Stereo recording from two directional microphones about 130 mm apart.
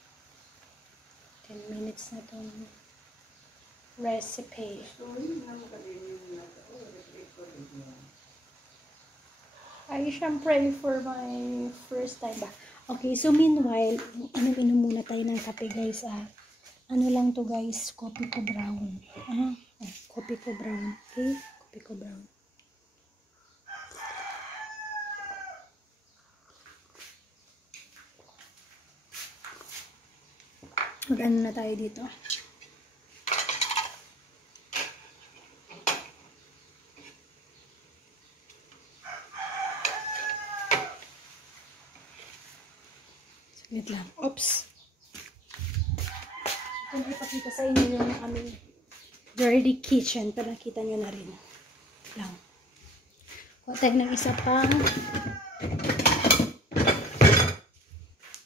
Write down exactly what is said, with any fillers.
ten minutes na itong recipe. Ay, syempre for my first time ba. Okay, so meanwhile, ano-inom muna tayo ng kape guys ah. Ano lang to guys, coffee ko brown. Ah, oh, coffee ko brown. Okay, coffee ko brown. Mag-ano na tayo dito. Saglit lang. Oops. Ito na ipakita sa inyo yung aming dirty kitchen. Para nakita nyo na rin. Lang. Kuha tayo ng isa pang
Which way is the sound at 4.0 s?
5° left (ahead or behind).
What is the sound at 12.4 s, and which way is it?
Speech, 15° left (ahead or behind).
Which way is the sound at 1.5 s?
5° left (ahead or behind).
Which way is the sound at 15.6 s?
10° left (ahead or behind).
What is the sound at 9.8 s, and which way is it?
A woman's voice, centre (ahead or behind).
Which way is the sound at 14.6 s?
40° left (ahead or behind).